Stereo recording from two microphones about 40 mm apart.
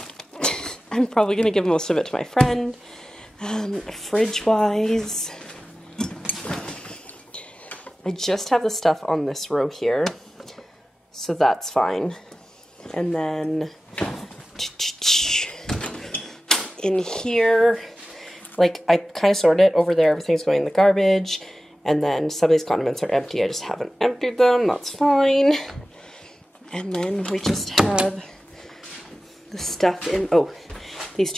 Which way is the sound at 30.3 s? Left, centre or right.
Centre.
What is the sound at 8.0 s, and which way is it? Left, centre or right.
Speech, centre.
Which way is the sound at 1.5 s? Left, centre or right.
Centre.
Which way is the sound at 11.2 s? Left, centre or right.
Centre.